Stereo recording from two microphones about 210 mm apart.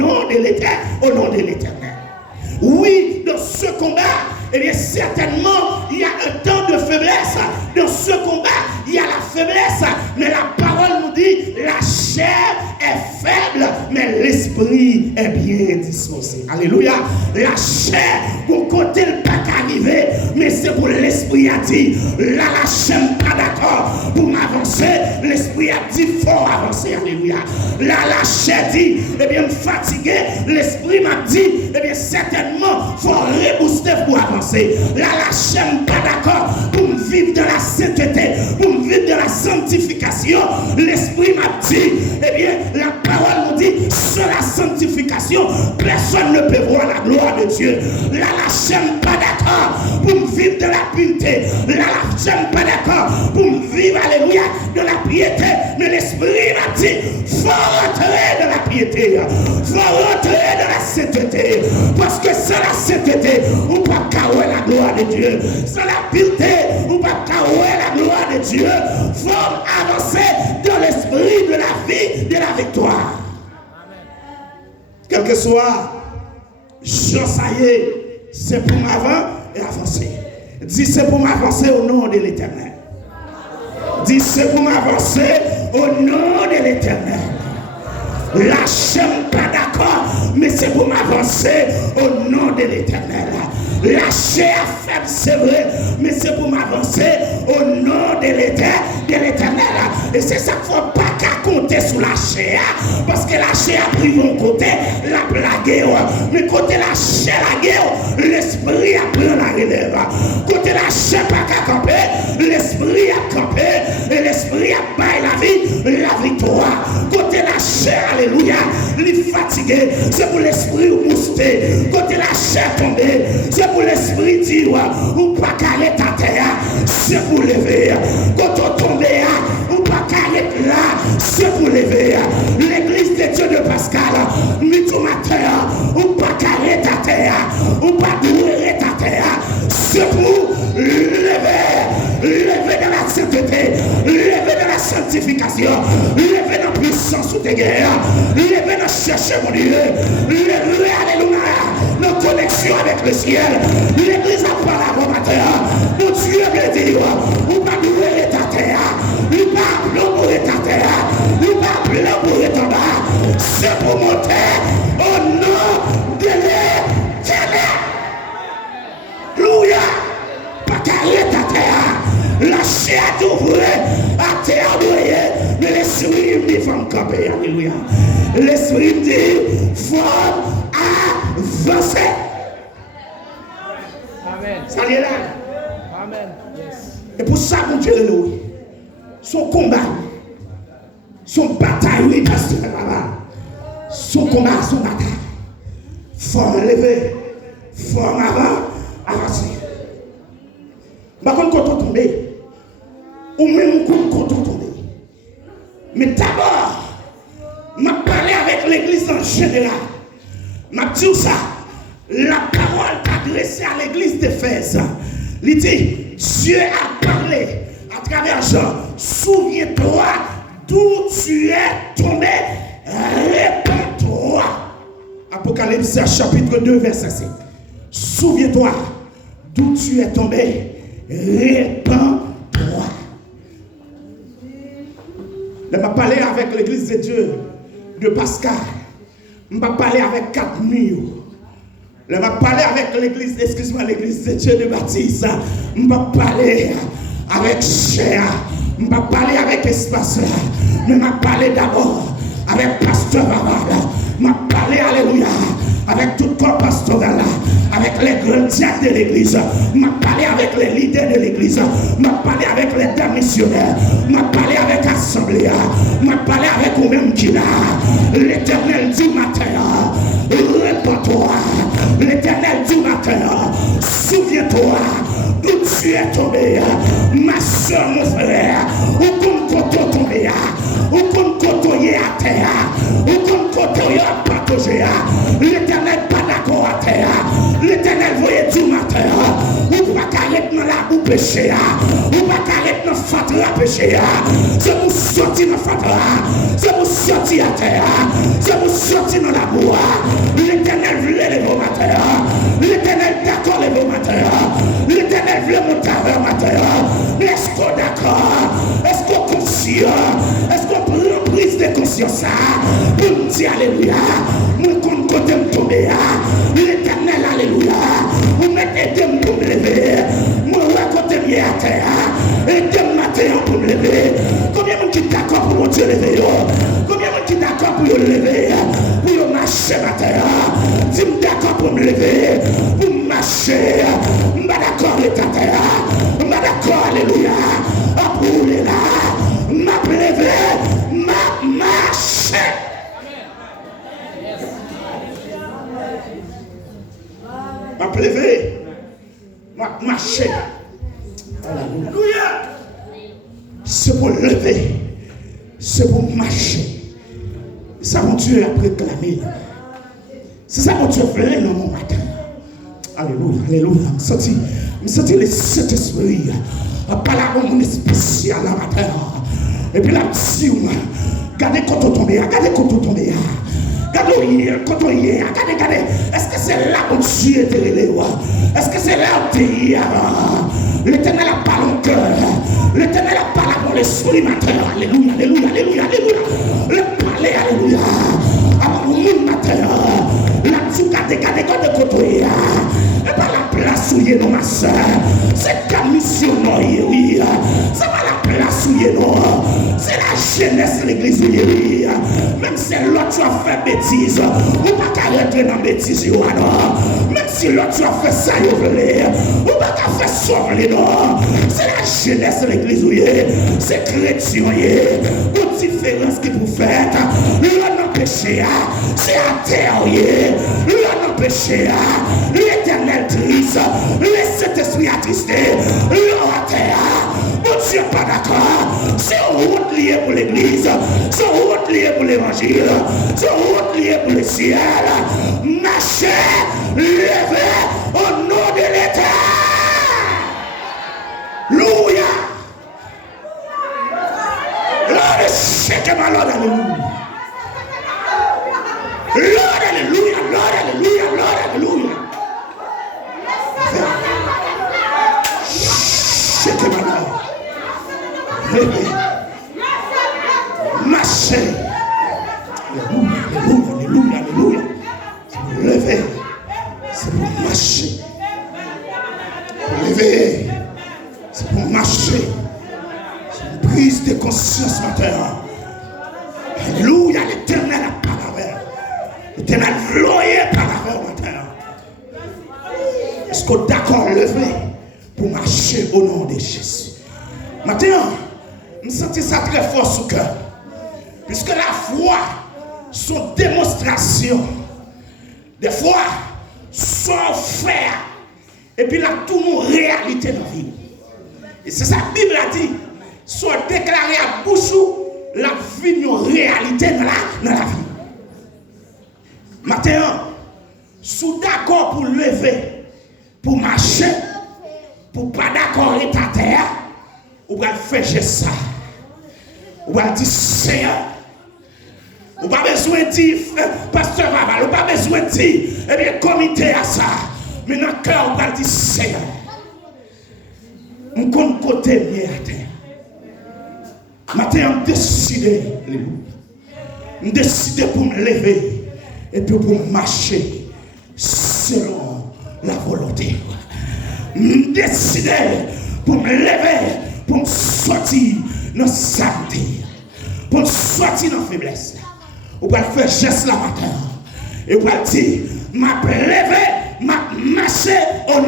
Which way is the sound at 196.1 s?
45° left (ahead or behind).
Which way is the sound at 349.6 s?
45° left (ahead or behind).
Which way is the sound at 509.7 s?
45° left (ahead or behind).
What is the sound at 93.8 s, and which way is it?
Music, 45° left (ahead or behind).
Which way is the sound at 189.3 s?
45° left (ahead or behind).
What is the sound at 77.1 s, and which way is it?
Speech, 50° left (ahead or behind).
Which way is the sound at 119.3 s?
50° left (ahead or behind).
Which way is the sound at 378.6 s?
45° left (ahead or behind).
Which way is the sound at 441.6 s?
45° left (ahead or behind).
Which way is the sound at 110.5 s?
45° left (ahead or behind).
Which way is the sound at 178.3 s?
45° left (ahead or behind).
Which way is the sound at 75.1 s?
45° left (ahead or behind).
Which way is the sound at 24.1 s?
45° left (ahead or behind).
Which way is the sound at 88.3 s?
45° left (ahead or behind).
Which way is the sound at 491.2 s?
45° left (ahead or behind).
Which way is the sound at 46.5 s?
45° left (ahead or behind).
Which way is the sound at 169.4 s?
45° left (ahead or behind).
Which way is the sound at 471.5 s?
45° left (ahead or behind).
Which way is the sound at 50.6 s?
45° left (ahead or behind).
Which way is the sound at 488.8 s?
45° left (ahead or behind).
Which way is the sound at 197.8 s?
45° left (ahead or behind).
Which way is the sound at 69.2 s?
45° left (ahead or behind).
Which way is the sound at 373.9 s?
45° left (ahead or behind).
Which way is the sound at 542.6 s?
45° left (ahead or behind).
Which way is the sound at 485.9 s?
45° left (ahead or behind).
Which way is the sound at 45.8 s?
45° left (ahead or behind).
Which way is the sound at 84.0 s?
45° left (ahead or behind).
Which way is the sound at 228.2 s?
45° left (ahead or behind).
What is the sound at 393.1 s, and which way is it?
Speech, 50° left (ahead or behind).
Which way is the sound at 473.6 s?
45° left (ahead or behind).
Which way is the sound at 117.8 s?
45° left (ahead or behind).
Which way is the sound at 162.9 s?
45° left (ahead or behind).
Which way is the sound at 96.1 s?
45° left (ahead or behind).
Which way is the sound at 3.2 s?
45° left (ahead or behind).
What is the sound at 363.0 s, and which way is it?
Music, 45° left (ahead or behind).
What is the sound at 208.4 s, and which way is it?
Speech, 45° left (ahead or behind).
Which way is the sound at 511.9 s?
45° left (ahead or behind).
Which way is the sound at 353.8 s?
45° left (ahead or behind).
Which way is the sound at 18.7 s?
45° left (ahead or behind).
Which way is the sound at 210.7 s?
45° left (ahead or behind).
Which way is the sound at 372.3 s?
45° left (ahead or behind).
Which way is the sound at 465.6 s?
45° left (ahead or behind).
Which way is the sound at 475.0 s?
45° left (ahead or behind).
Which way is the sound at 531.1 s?
45° left (ahead or behind).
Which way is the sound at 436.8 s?
45° left (ahead or behind).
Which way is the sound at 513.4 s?
45° left (ahead or behind).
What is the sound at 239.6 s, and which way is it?
A man's voice, 45° left (ahead or behind).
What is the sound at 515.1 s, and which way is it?
Speech, 45° left (ahead or behind).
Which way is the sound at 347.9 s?
45° left (ahead or behind).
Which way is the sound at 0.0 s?
45° left (ahead or behind).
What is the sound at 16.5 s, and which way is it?
Speech, 50° left (ahead or behind).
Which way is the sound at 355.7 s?
45° left (ahead or behind).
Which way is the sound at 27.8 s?
45° left (ahead or behind).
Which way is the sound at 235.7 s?
45° left (ahead or behind).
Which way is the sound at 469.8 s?
45° left (ahead or behind).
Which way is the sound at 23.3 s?
45° left (ahead or behind).